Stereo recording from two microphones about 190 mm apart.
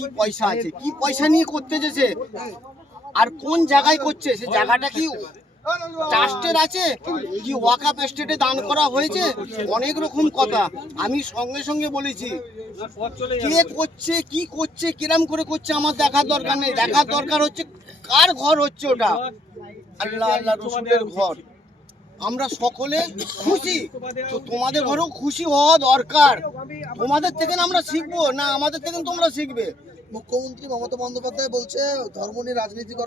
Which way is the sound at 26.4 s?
40° left (ahead or behind).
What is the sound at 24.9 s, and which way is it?
Speech, 5° right (ahead or behind).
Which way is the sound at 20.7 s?
35° left (ahead or behind).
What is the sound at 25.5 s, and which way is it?
Speech, 30° right (ahead or behind).